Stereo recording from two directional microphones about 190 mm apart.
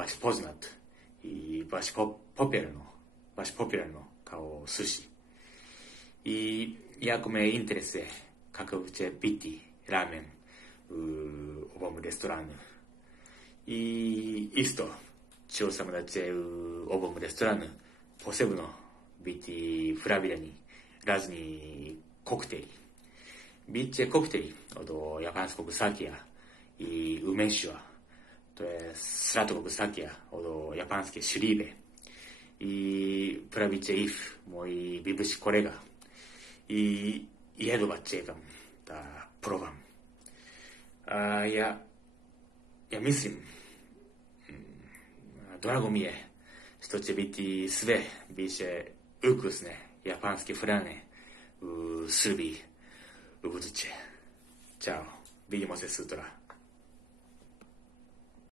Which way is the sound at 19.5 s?
10° left (ahead or behind).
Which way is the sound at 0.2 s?
10° left (ahead or behind).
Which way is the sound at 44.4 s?
Centre (ahead or behind).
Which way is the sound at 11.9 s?
15° left (ahead or behind).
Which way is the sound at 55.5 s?
5° left (ahead or behind).